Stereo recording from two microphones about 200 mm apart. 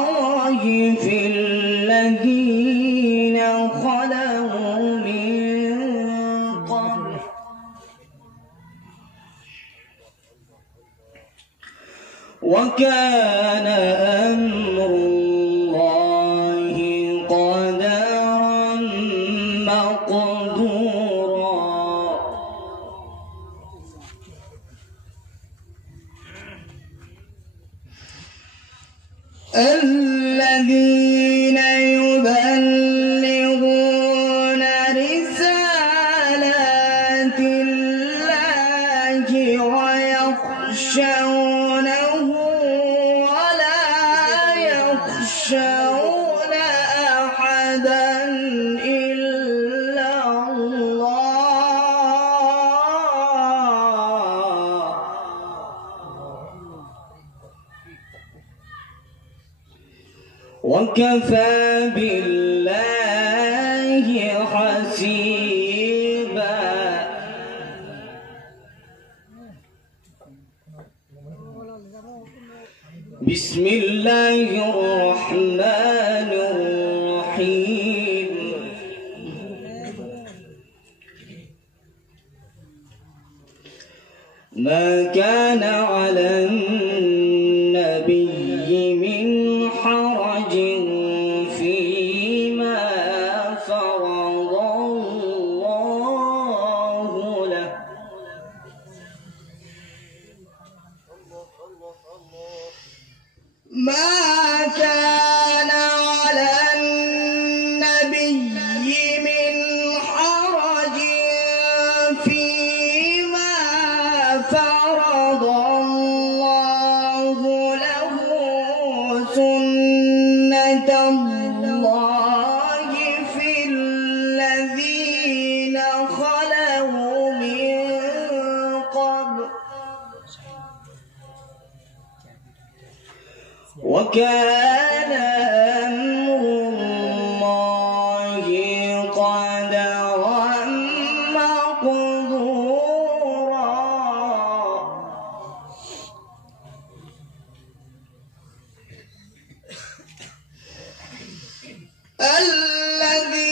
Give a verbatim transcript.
في الذين خلوا من قبل وكان أمر الله قدرا مقدورا. الذين يبلغون رسالات الله ويخشونه ولا يخشون أحدا إلا الله. وكفى بالله حسيبا. بسم الله الرحمن الرحيم. ما كان على النبي من حرج فيما فرض الله له ما كان على النبي من حرج فيما فرض الله له سنة الله في الذين خلوا من قبل وكان أمر الله قدرا مقدورا. الذي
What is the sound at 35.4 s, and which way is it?
Singing, 45° left (ahead or behind).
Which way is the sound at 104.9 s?
50° left (ahead or behind).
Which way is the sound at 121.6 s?
45° left (ahead or behind).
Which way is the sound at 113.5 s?
45° left (ahead or behind).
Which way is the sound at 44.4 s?
45° left (ahead or behind).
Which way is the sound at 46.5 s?
50° left (ahead or behind).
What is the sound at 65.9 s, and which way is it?
Music, 45° left (ahead or behind).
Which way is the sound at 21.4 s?
40° left (ahead or behind).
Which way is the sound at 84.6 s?
50° left (ahead or behind).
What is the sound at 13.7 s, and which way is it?
Music, 45° left (ahead or behind).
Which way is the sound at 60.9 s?
45° left (ahead or behind).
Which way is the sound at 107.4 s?
50° left (ahead or behind).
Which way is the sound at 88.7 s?
45° left (ahead or behind).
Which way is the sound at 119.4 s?
45° left (ahead or behind).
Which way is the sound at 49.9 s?
50° left (ahead or behind).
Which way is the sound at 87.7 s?
45° left (ahead or behind).